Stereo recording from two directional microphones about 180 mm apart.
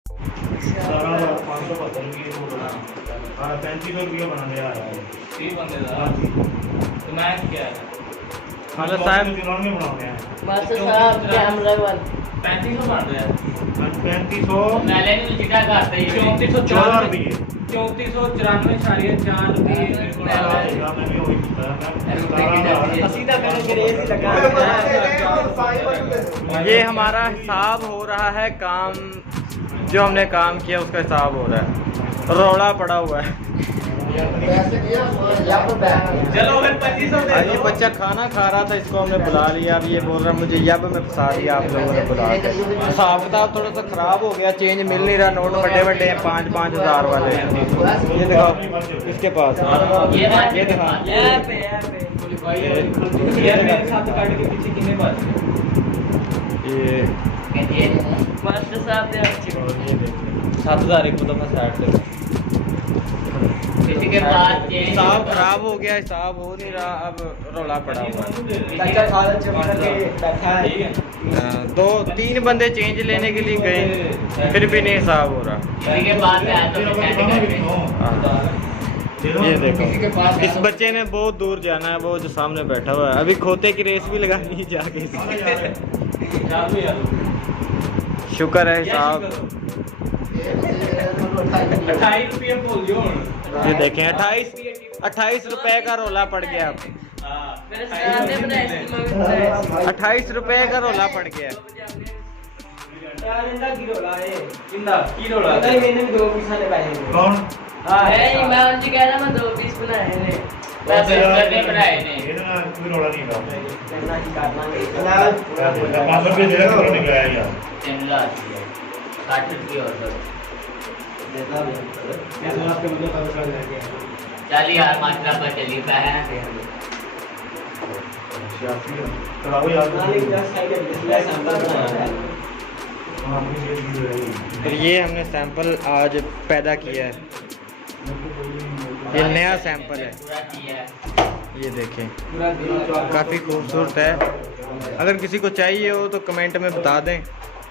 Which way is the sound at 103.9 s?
Centre (ahead or behind).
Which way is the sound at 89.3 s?
Centre (ahead or behind).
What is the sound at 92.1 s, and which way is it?
Speech, centre (ahead or behind).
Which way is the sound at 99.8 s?
15° left (ahead or behind).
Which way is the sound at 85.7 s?
Centre (ahead or behind).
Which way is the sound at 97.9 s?
Centre (ahead or behind).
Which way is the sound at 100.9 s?
60° left (ahead or behind).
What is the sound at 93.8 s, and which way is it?
Speech, 30° left (ahead or behind).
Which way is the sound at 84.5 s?
30° left (ahead or behind).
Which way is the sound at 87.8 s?
Centre (ahead or behind).